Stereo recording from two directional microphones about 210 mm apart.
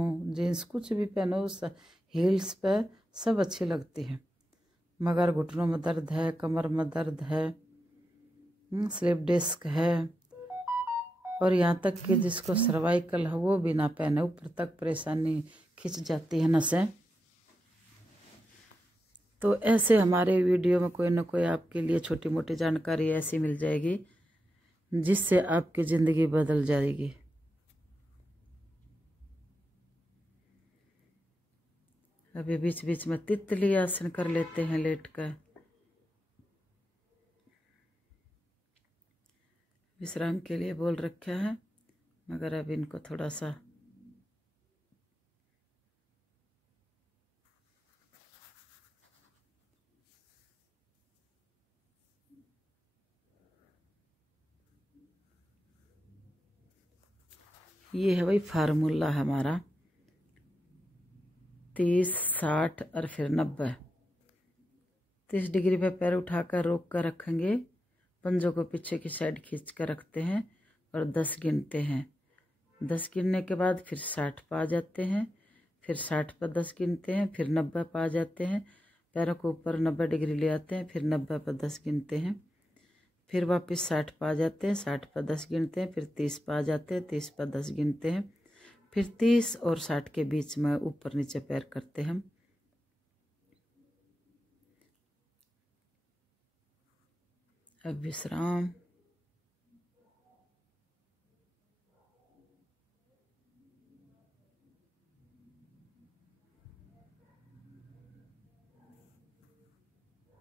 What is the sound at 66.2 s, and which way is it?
Speech, 5° left (ahead or behind).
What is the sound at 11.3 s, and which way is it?
Speech, 5° right (ahead or behind).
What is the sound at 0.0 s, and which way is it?
A woman's voice, 5° right (ahead or behind).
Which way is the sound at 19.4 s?
10° right (ahead or behind).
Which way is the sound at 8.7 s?
20° right (ahead or behind).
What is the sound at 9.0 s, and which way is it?
Speech, 5° right (ahead or behind).